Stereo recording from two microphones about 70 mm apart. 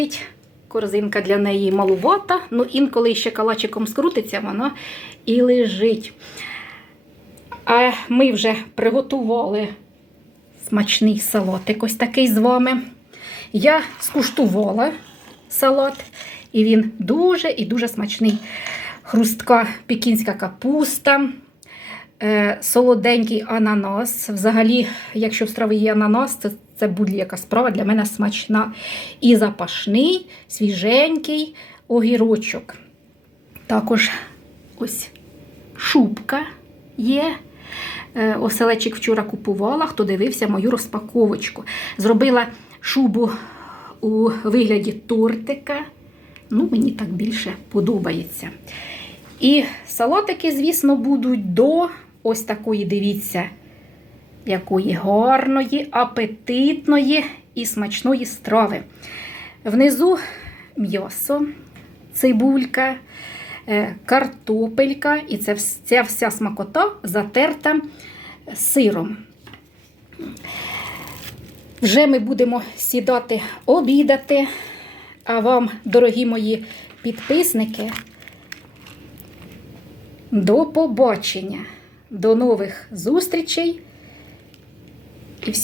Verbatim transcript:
Корзинка для неї малувата, ну інколи ще калачиком скрутиться, вона і лежить. А ми вже приготували смачний салатик ось такий з вами. Я скуштувала салат, і він дуже і дуже смачний. Хрустка пекінська капуста, солоденький ананас. Взагалі, якщо в страві є ананас, це, це будь-яка справа для мене смачна. І запашний, свіженький огірочок. Також ось шубка є. Оселедчик вчора купувала, хто дивився мою розпаковочку. Зробила шубу у вигляді тортика. Ну, мені так більше подобається. І салатики, звісно, будуть до ось такої, дивіться, якої гарної, апетитної і смачної страви. Внизу м'ясо, цибулька, картопелька, і це ця вся смакота затерта сиром. Вже ми будемо сідати обідати, а вам, дорогі мої підписники, до побачення, до нових зустрічей.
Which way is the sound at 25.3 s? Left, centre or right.
Left.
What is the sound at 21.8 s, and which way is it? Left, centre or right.
A woman's voice, left.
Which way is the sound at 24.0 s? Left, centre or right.
Left.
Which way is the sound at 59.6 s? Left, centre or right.
Left.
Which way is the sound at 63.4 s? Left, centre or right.
Left.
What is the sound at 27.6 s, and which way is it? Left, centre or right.
Speech, left.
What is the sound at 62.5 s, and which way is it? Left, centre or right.
A woman's voice, left.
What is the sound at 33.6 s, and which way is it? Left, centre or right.
A woman's voice, left.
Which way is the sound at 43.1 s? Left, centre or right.
Left.